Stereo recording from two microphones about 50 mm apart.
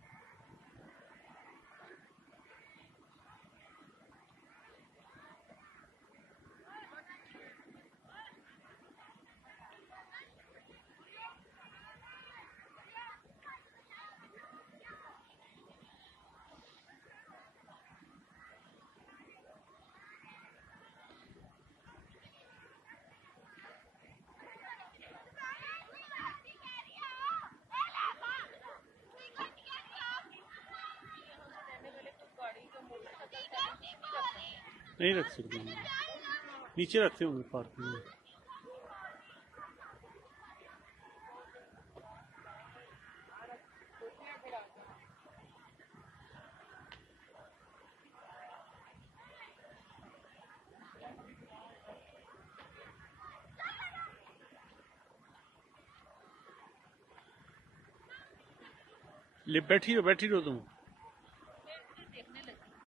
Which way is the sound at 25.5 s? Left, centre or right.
Left.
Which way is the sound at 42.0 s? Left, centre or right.
Centre.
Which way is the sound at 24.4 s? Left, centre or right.
Left.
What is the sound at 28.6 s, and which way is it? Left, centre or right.
Children playing, centre.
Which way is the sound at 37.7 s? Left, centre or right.
Centre.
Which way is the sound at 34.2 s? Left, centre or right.
Right.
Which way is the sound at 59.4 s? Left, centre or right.
Centre.